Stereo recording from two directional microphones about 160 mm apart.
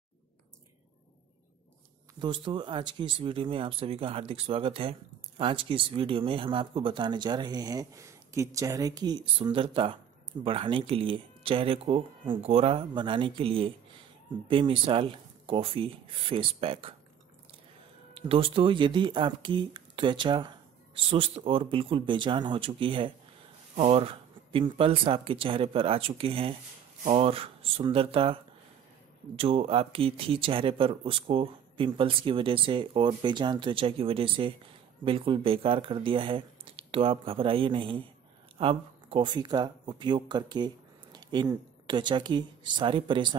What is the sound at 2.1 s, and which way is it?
Speech, 30° right (ahead or behind).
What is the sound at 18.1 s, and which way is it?
Speech, 35° right (ahead or behind).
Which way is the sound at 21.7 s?
35° right (ahead or behind).